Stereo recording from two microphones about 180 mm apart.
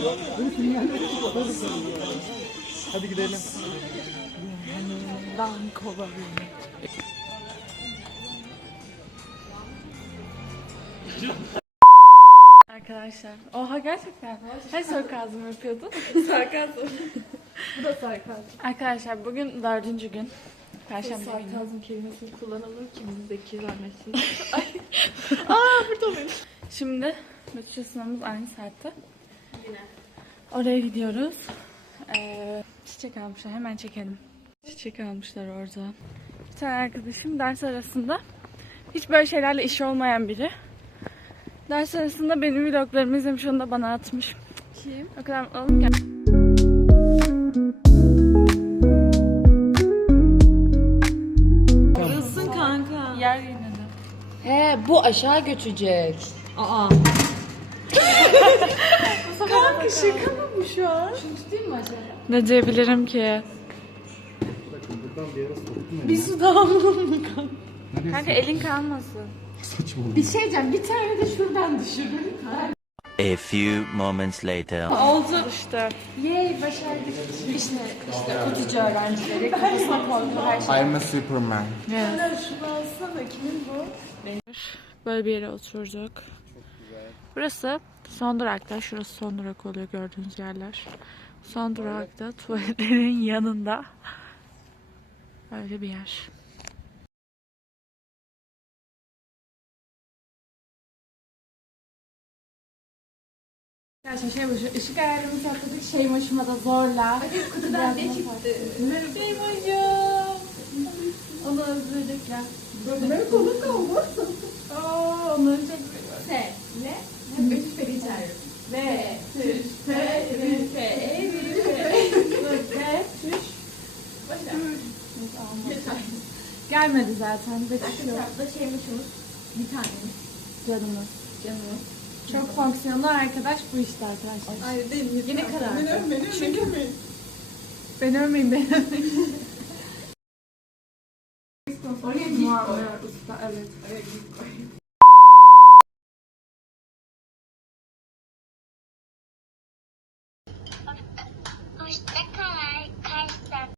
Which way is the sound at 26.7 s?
5° left (ahead or behind).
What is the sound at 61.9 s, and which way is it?
A woman's voice, 30° left (ahead or behind).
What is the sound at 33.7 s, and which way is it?
Speech, centre (ahead or behind).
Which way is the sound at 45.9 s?
Centre (ahead or behind).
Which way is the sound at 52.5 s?
30° right (ahead or behind).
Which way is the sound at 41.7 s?
20° left (ahead or behind).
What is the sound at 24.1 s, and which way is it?
Speech, 40° left (ahead or behind).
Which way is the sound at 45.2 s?
15° left (ahead or behind).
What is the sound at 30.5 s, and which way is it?
A woman's voice, 10° left (ahead or behind).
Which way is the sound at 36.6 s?
15° left (ahead or behind).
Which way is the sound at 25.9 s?
15° right (ahead or behind).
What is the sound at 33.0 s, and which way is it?
A woman's voice, 20° right (ahead or behind).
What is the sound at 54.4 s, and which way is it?
A woman's voice, 50° left (ahead or behind).